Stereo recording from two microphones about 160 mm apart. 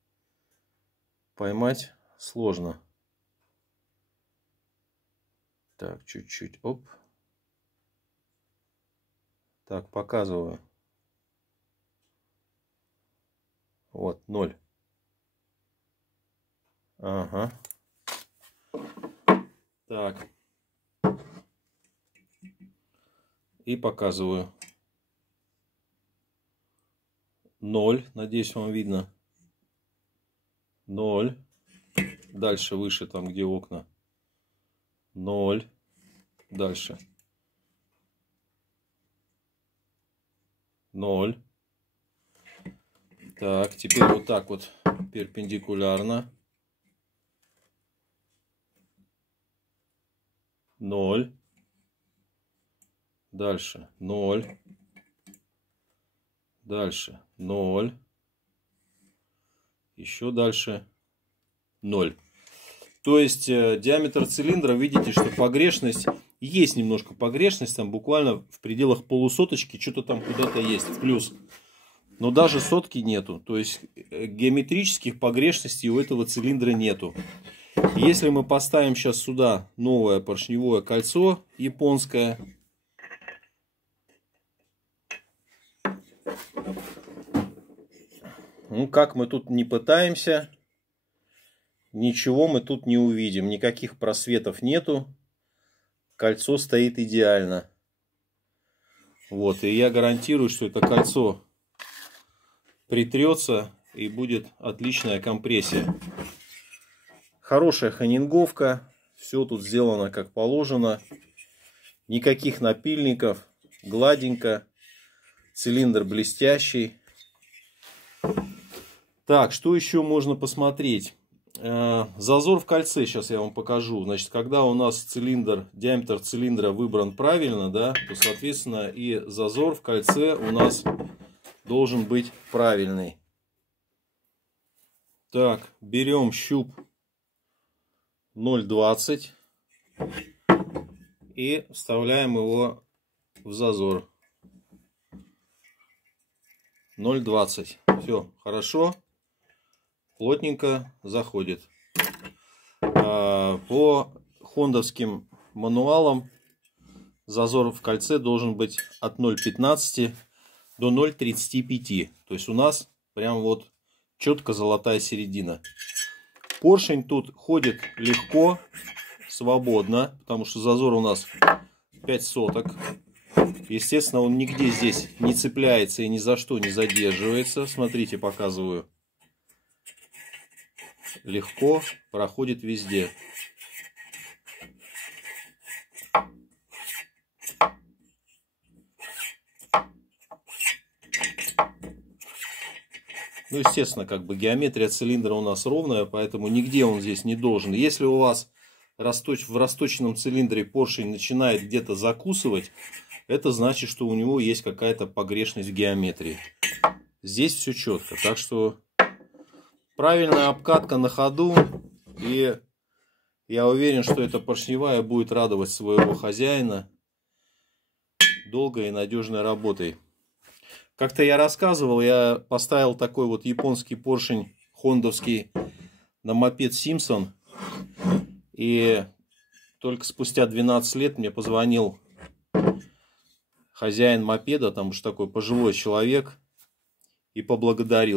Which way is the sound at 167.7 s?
15° right (ahead or behind).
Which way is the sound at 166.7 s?
35° right (ahead or behind).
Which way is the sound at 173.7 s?
45° right (ahead or behind).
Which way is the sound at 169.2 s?
40° right (ahead or behind).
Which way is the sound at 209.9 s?
35° right (ahead or behind).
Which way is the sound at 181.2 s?
35° right (ahead or behind).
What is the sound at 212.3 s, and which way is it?
Speech, 30° right (ahead or behind).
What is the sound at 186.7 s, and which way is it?
Filing, 15° right (ahead or behind).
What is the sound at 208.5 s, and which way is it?
Speech, 35° right (ahead or behind).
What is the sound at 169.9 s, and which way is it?
Speech, 35° right (ahead or behind).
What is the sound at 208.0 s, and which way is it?
Filing, 15° right (ahead or behind).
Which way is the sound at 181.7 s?
40° right (ahead or behind).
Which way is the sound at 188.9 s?
15° right (ahead or behind).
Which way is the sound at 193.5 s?
35° right (ahead or behind).